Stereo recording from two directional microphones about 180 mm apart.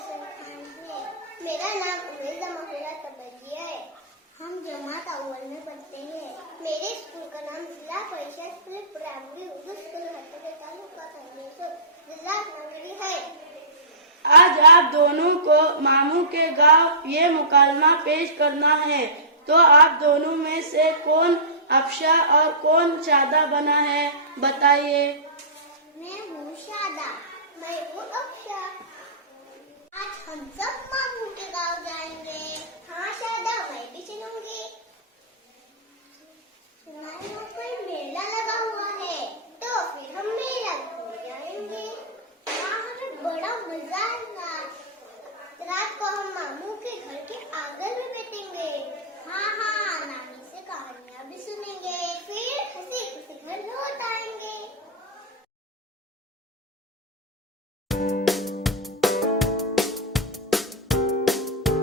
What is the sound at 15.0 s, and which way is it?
A woman's voice, 65° right (ahead or behind).